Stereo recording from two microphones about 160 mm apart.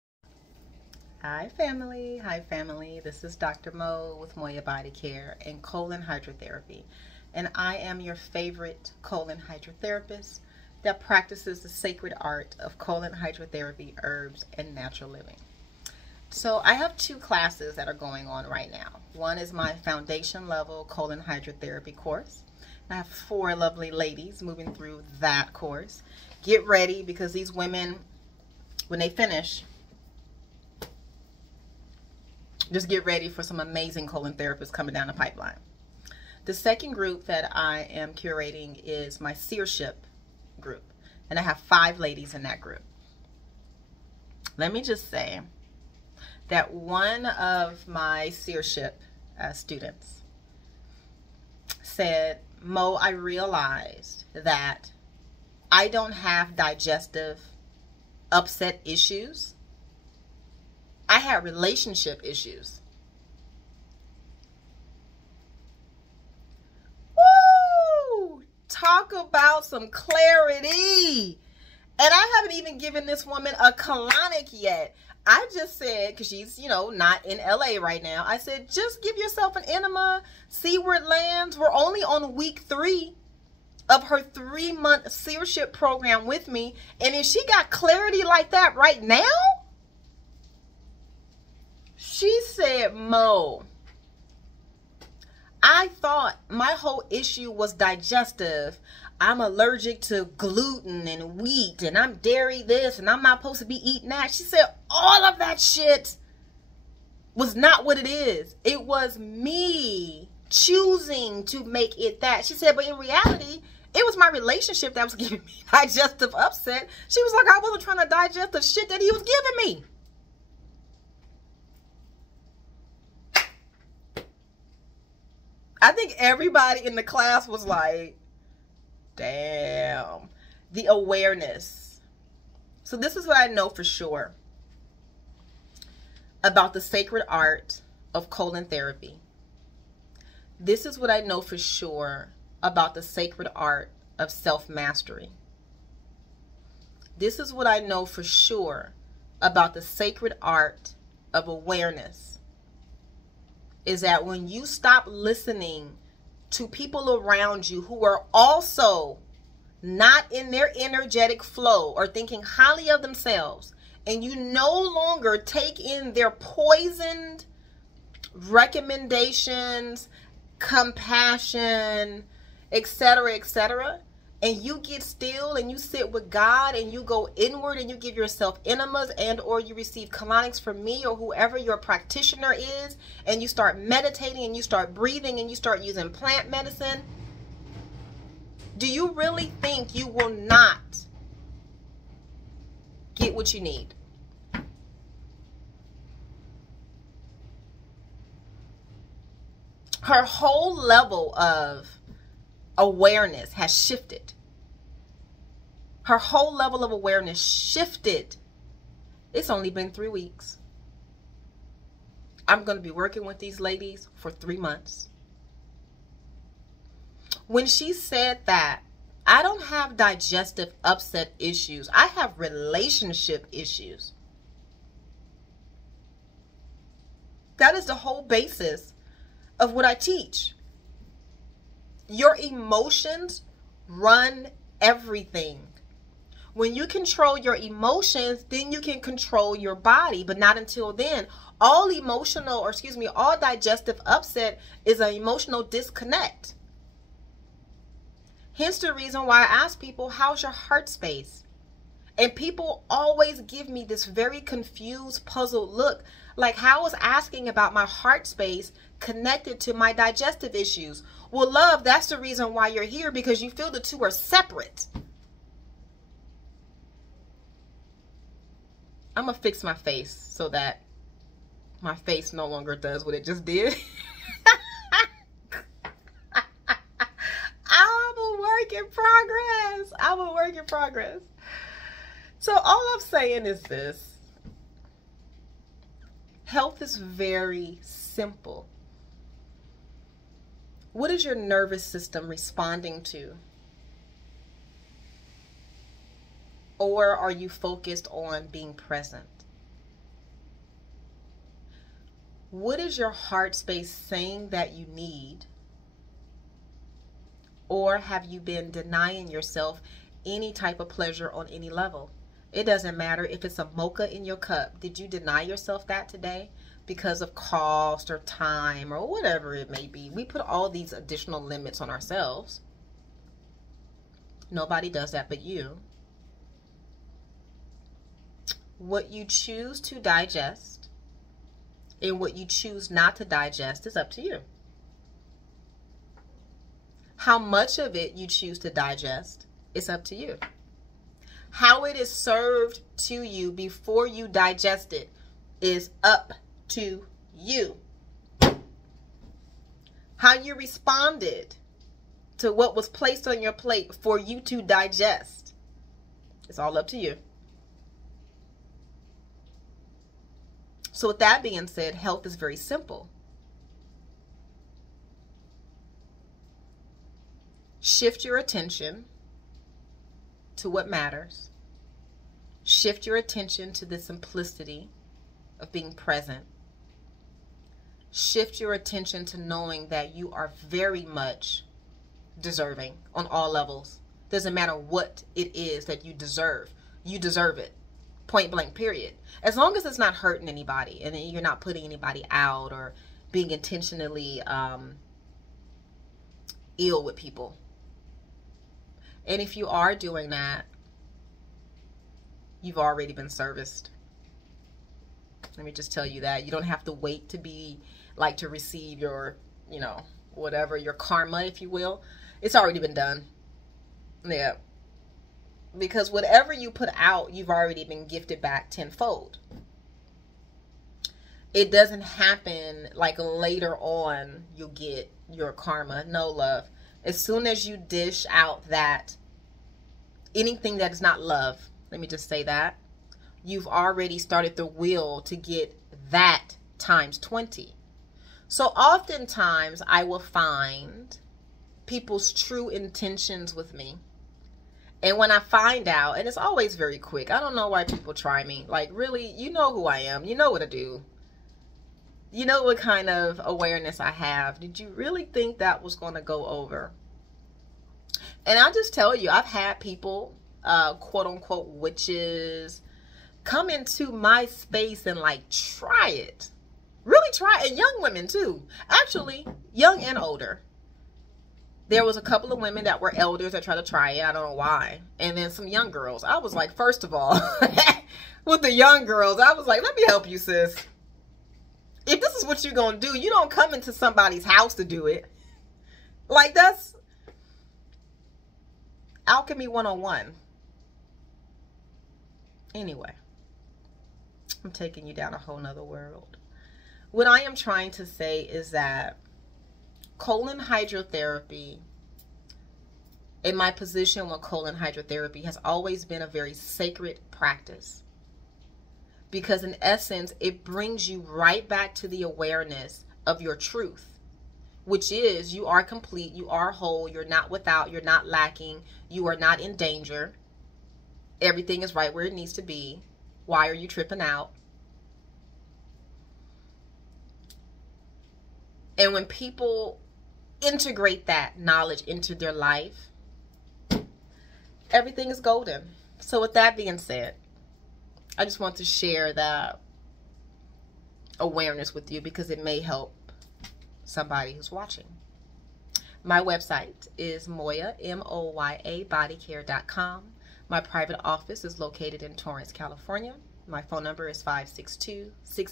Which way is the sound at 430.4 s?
15° right (ahead or behind).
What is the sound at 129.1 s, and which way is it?
A woman's voice, 15° right (ahead or behind).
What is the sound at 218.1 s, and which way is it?
A woman's voice, 15° right (ahead or behind).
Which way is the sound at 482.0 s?
15° right (ahead or behind).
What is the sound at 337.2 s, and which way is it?
A woman's voice, 15° right (ahead or behind).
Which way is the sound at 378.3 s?
15° right (ahead or behind).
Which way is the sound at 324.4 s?
15° right (ahead or behind).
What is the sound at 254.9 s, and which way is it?
A woman's voice, 15° right (ahead or behind).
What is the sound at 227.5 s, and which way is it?
A woman's voice, 15° right (ahead or behind).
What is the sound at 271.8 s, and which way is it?
Speech, 10° right (ahead or behind).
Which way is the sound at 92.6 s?
15° right (ahead or behind).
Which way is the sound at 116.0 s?
10° right (ahead or behind).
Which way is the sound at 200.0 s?
15° right (ahead or behind).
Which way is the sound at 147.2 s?
20° right (ahead or behind).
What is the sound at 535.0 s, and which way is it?
Speech, 15° right (ahead or behind).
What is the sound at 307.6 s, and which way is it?
Speech, 10° right (ahead or behind).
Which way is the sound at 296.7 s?
15° right (ahead or behind).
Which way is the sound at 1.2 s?
10° right (ahead or behind).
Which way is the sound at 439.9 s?
15° right (ahead or behind).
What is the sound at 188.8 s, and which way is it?
Speech, 15° right (ahead or behind).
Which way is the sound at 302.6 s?
15° right (ahead or behind).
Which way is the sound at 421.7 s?
15° right (ahead or behind).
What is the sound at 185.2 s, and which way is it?
Speech, 15° right (ahead or behind).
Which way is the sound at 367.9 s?
15° right (ahead or behind).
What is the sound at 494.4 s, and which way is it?
Speech, 10° right (ahead or behind).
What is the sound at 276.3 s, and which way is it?
Honk, 5° right (ahead or behind).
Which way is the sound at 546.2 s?
15° right (ahead or behind).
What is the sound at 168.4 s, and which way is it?
A woman's voice, 15° right (ahead or behind).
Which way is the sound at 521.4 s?
10° right (ahead or behind).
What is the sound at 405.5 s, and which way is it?
Speech, 10° right (ahead or behind).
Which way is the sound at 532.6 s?
10° right (ahead or behind).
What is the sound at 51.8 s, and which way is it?
Speech, 15° right (ahead or behind).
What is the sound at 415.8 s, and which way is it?
Speech, 15° right (ahead or behind).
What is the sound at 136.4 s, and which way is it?
A woman's voice, 15° right (ahead or behind).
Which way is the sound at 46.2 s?
10° right (ahead or behind).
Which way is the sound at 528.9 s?
15° right (ahead or behind).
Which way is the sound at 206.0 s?
10° right (ahead or behind).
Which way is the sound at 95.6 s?
15° right (ahead or behind).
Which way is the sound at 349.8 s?
15° right (ahead or behind).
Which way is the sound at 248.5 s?
15° right (ahead or behind).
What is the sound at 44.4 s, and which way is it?
Speech, 10° right (ahead or behind).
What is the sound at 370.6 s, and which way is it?
A woman's voice, 10° right (ahead or behind).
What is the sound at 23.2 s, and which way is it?
Speech, 15° right (ahead or behind).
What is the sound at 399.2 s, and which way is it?
Speech, 15° right (ahead or behind).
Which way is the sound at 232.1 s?
15° right (ahead or behind).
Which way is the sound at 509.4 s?
15° right (ahead or behind).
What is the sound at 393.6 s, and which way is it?
Speech, 15° right (ahead or behind).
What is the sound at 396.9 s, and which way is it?
Speech, 15° right (ahead or behind).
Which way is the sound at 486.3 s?
15° right (ahead or behind).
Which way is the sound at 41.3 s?
10° right (ahead or behind).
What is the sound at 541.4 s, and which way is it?
Speech, 15° right (ahead or behind).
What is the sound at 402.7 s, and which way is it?
Speech, 15° right (ahead or behind).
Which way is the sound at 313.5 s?
15° right (ahead or behind).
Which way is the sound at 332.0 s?
15° right (ahead or behind).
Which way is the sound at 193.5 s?
10° right (ahead or behind).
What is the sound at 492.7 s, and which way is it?
Speech, 10° right (ahead or behind).